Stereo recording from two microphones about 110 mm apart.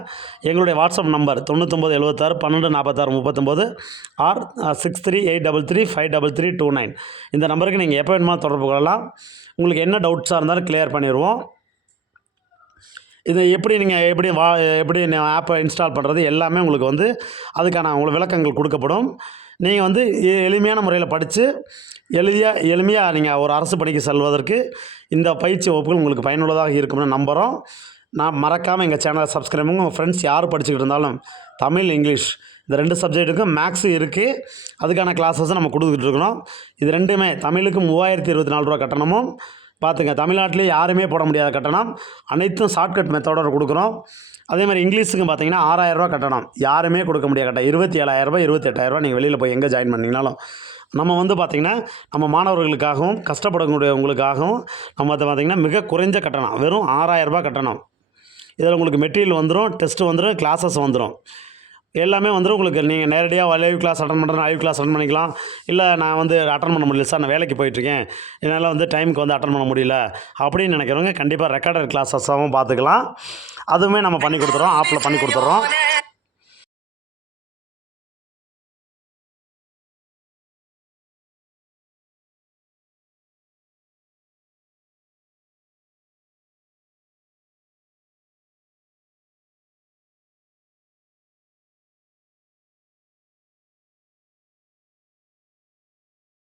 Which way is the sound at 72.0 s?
35° right (ahead or behind).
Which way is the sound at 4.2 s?
65° right (ahead or behind).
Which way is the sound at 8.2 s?
55° right (ahead or behind).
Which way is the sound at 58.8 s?
65° right (ahead or behind).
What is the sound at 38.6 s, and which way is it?
A man's voice, 60° right (ahead or behind).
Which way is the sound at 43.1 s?
40° right (ahead or behind).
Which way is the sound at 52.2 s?
55° right (ahead or behind).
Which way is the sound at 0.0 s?
55° right (ahead or behind).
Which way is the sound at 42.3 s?
65° right (ahead or behind).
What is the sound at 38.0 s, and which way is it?
A man's voice, 65° right (ahead or behind).